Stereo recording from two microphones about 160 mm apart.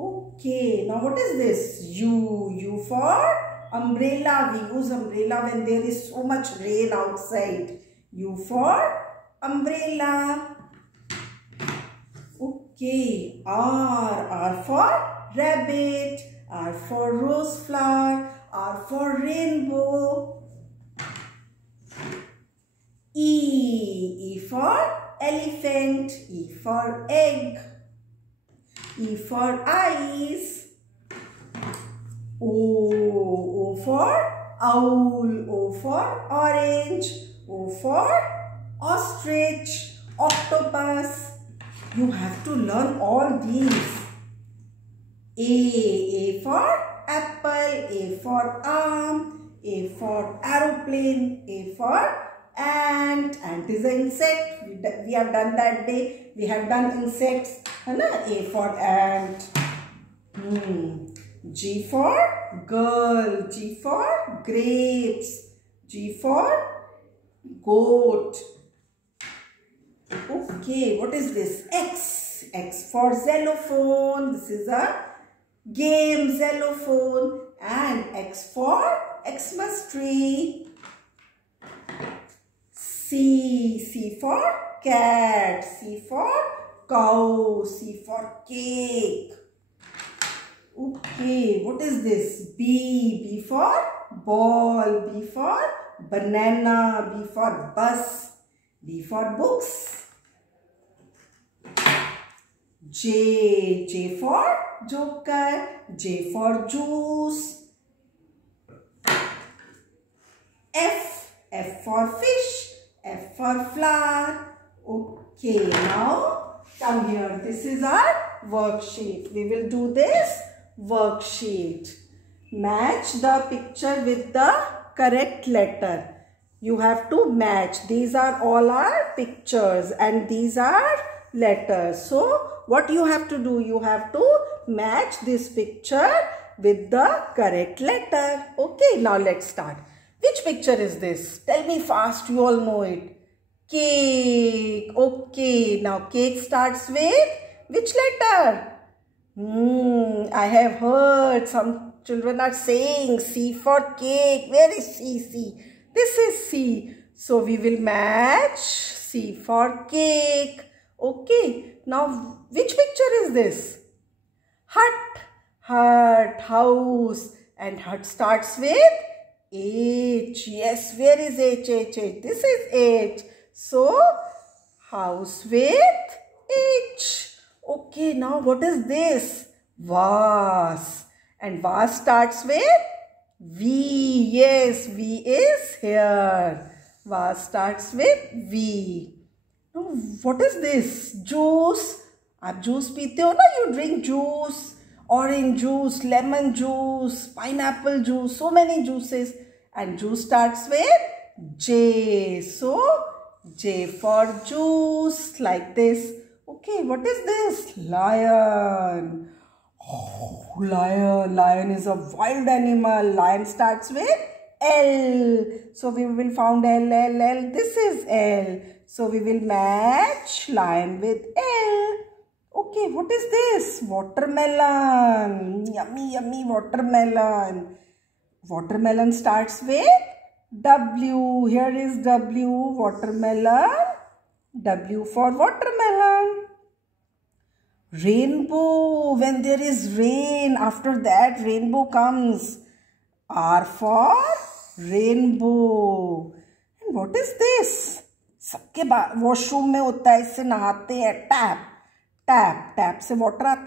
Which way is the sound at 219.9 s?
30° right (ahead or behind).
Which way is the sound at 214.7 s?
35° right (ahead or behind).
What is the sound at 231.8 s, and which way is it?
Speech, 35° right (ahead or behind).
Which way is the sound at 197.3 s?
5° right (ahead or behind).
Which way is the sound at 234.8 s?
40° right (ahead or behind).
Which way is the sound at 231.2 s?
10° right (ahead or behind).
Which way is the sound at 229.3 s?
15° right (ahead or behind).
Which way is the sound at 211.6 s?
15° right (ahead or behind).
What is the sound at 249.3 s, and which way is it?
Speech, 40° right (ahead or behind).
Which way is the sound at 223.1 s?
35° right (ahead or behind).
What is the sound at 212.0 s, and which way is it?
A man's voice, 40° right (ahead or behind).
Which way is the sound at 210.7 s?
35° right (ahead or behind).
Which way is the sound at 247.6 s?
40° right (ahead or behind).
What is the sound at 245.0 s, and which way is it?
Speech, 50° right (ahead or behind).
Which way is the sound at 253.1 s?
25° right (ahead or behind).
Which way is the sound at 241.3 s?
45° right (ahead or behind).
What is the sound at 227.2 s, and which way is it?
Speech, 15° right (ahead or behind).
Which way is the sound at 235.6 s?
10° right (ahead or behind).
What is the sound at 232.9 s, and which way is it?
Speech, 5° right (ahead or behind).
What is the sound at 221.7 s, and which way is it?
Speech, 15° right (ahead or behind).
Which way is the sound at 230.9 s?
35° right (ahead or behind).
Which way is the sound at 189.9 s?
30° right (ahead or behind).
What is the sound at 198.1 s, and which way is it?
A man's voice, 30° right (ahead or behind).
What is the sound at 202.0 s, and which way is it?
Speech, 5° right (ahead or behind).